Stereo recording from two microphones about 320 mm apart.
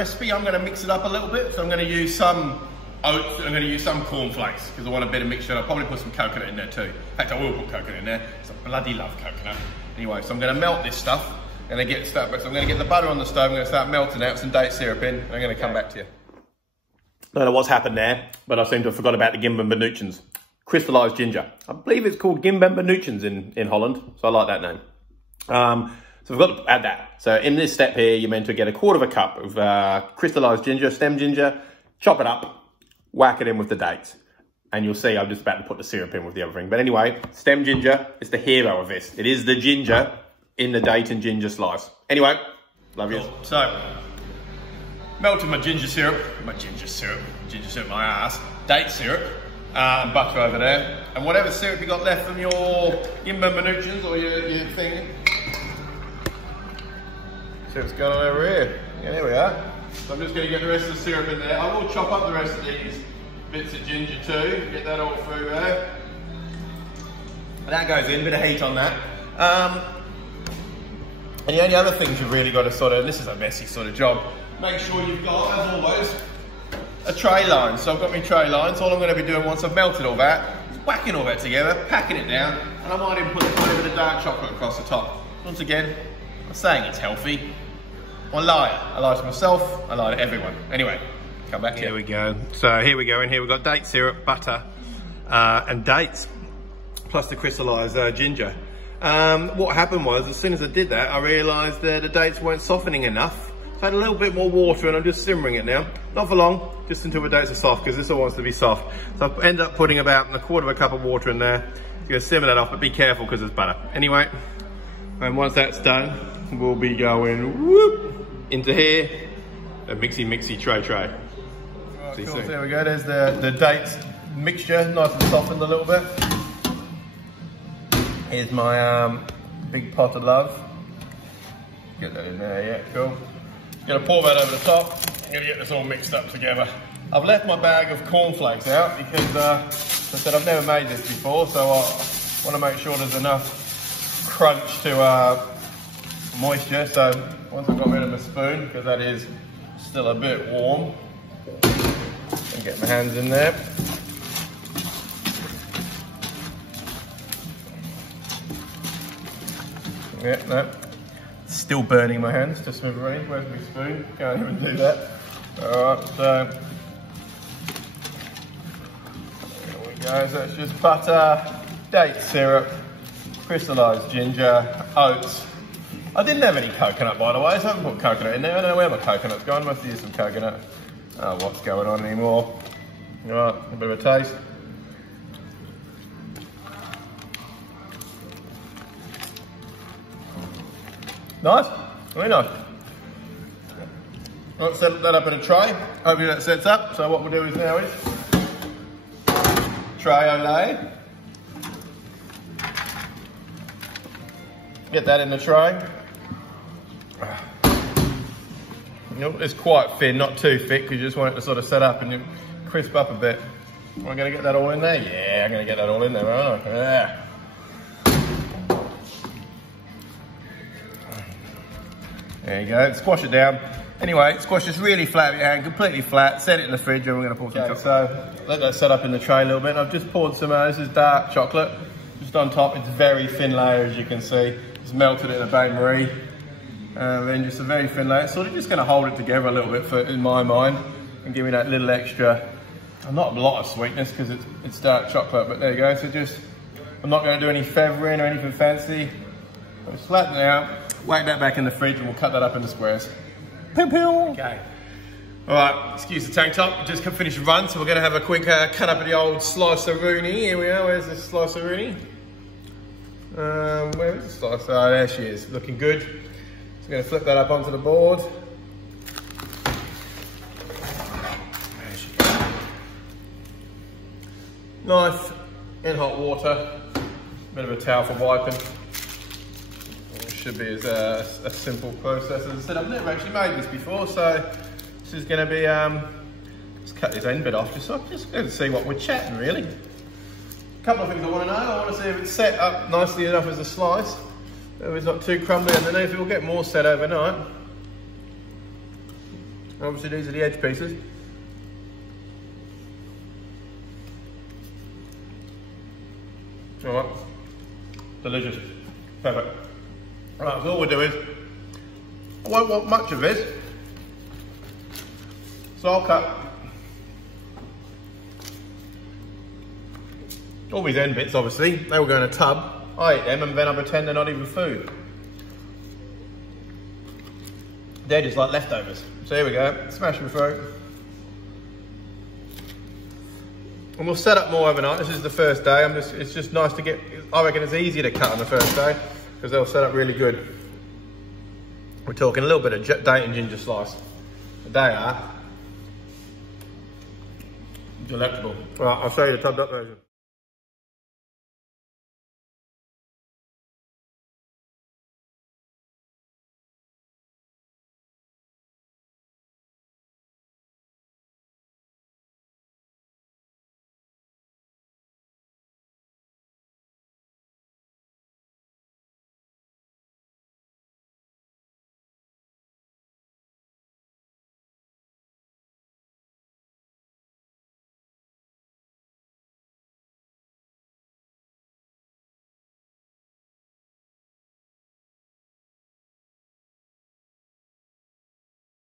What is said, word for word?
Recipe, I'm going to mix it up a little bit, so I'm going to use some oats and I'm going to use some cornflakes because I want a bit of mixture. I'll probably put some coconut in there too. In fact, I will put coconut in there because I bloody love coconut. Anyway, so I'm going to melt this stuff and I get started. So I'm going to get the butter on the stove. I'm going to start melting out some date syrup in. And I'm going to come back to you. I don't know what's happened there, but I seem to have forgot about the Gimben crystallised ginger. I believe it's called Gimben in in Holland, so I like that name. Um, So we've got to add that. So in this step here, you're meant to get a quarter of a cup of uh, crystallized ginger, stem ginger, chop it up, whack it in with the dates. And you'll see I'm just about to put the syrup in with the other thing. But anyway, stem ginger is the hero of this. It is the ginger in the date and ginger slice. Anyway, love you. Cool. So, melted my ginger syrup, my ginger syrup, ginger syrup, my ass, date syrup, uh, and butter over there. And whatever syrup you got left from your Gimben or your, your thing, syrup's going on over here. Yeah, there we are. So I'm just going to get the rest of the syrup in there. I will chop up the rest of these bits of ginger too, get that all through there. And that goes in, a bit of heat on that. Um, and the only other things you've really got to sort of, and this is a messy sort of job, make sure you've got, as always, a tray line. So I've got my tray lines. All I'm going to be doing once I've melted all that is whacking all that together, packing it down, and I might even put a little bit of dark chocolate across the top. Once again, I'm saying it's healthy. I lie. I lie to myself. I lie to everyone. Anyway, come back here. Here we go. So here we go. In here we've got date syrup, butter, uh, and dates, plus the crystallised uh, ginger. Um, what happened was, as soon as I did that, I realised that the dates weren't softening enough. So I had a little bit more water, and I'm just simmering it now. Not for long, just until the dates are soft, because this all wants to be soft. So I ended up putting about a quarter of a cup of water in there. You're going to simmer that off, but be careful because it's butter. Anyway, and once that's done, we'll be going whoop into here, a mixy mixy tray tray. Right, cool. So there we go, there's the, the dates mixture, nice and softened a little bit. Here's my um, big pot of love. Get that in there, yeah, cool. Gonna pour that over the top. I'm gonna get this all mixed up together. I've left my bag of cornflakes out because, uh, as I said, I've never made this before, so I wanna make sure there's enough crunch to uh, moisture. So once I've got rid of my spoon, because that is still a bit warm, and get my hands in there. Yeah, no, still burning my hands, just move around. Where's my spoon? Can't even do that. All right, so there we go. So it's just butter, date syrup, crystallised ginger, oats. I didn't have any coconut, by the way, so I haven't put coconut in there. I don't know where my coconut's gone. Must use some coconut. Oh, what's going on anymore? All right, a bit of a taste. Nice, very nice. Let's set that up in a tray. Hopefully that sets up. So what we'll do is now is tray ole. Get that in the tray. It's quite thin, not too thick, because you just want it to sort of set up and crisp up a bit. Am I going to get that all in there? Yeah, I'm going to get that all in there. Oh, yeah. There you go, squash it down. Anyway, squash this really flat with your hand, completely flat. Set it in the fridge and we're going to pour some okay, so let that set up in the tray a little bit. I've just poured some, uh, this is dark chocolate, just on top. It's a very thin layer, as you can see. It's melted in a bain-marie. And then just a very thin layer. Sort of just going to hold it together a little bit for, in my mind, and give me that little extra, not a lot of sweetness because it's, it's dark chocolate, but there you go. So just, I'm not going to do any feathering or anything fancy. I'll just flatten it out, whack that back in the fridge, and we'll cut that up into squares. Pew pew. Okay. All right, excuse the tank top. Just finished the run, so we're going to have a quick uh, cut up of the old sliceroonie. Here we are. Where's this sliceroonie? Um, where is the slicer? Oh, there she is. Looking good. So I'm going to flip that up onto the board. There she goes. Knife in hot water. Bit of a towel for wiping. Should be as a, a simple process. As I said, I've never actually made this before, so this is going to be, um, let's cut this end bit off just so I'm just going to see what we're chatting really. A couple of things I want to know. I want to see if it's set up nicely enough as a slice, if it's not too crumbly underneath. It will get more set overnight. Obviously these are the edge pieces. All right, delicious, perfect. Right, so all we'll do is, I won't want much of this, so I'll cut all these end bits, obviously. They will go in a tub, I eat them and then I pretend they're not even food. They're just like leftovers. So here we go, smash them through. And we'll set up more overnight. This is the first day. I'm just, it's just nice to get, I reckon it's easier to cut on the first day, because they'll set up really good. We're talking a little bit of date and ginger slice. They are delectable. Right, I'll show you the tubbed up version.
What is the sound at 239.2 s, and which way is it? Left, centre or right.
A man's voice, centre.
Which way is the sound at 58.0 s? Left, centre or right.
Centre.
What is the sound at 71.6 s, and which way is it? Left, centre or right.
A man's voice, centre.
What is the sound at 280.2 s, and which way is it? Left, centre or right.
A man's voice, centre.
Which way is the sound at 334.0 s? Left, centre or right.
Centre.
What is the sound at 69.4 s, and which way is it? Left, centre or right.
A man's voice, centre.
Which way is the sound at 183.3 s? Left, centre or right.
Centre.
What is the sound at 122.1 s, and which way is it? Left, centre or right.
Speech, centre.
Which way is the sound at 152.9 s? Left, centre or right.
Centre.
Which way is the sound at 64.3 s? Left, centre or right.
Centre.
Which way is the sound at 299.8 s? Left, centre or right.
Centre.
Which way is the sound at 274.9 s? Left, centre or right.
Centre.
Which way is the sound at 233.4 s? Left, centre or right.
Centre.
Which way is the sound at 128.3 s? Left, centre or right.
Centre.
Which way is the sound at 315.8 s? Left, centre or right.
Centre.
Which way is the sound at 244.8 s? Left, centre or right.
Centre.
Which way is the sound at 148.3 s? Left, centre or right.
Centre.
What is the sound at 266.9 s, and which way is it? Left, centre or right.
A man's voice, centre.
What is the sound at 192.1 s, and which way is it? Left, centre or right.
A man's voice, centre.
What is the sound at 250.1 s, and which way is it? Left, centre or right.
A man's voice, centre.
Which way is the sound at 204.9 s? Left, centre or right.
Centre.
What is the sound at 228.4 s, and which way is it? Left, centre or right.
A man's voice, centre.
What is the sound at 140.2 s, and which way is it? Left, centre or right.
Speech, centre.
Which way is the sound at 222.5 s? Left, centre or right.
Centre.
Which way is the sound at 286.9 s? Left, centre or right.
Centre.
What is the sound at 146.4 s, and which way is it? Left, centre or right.
A man's voice, centre.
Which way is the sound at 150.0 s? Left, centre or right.
Centre.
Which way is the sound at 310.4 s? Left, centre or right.
Centre.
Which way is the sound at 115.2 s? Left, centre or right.
Centre.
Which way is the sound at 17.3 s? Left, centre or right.
Centre.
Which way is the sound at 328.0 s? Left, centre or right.
Centre.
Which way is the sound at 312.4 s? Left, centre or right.
Centre.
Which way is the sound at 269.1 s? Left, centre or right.
Centre.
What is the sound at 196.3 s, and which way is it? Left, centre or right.
A man's voice, centre.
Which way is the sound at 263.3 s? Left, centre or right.
Centre.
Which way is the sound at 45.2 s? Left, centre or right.
Centre.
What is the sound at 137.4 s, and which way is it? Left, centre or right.
A man's voice, centre.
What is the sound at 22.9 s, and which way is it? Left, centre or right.
Speech, centre.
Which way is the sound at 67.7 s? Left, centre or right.
Centre.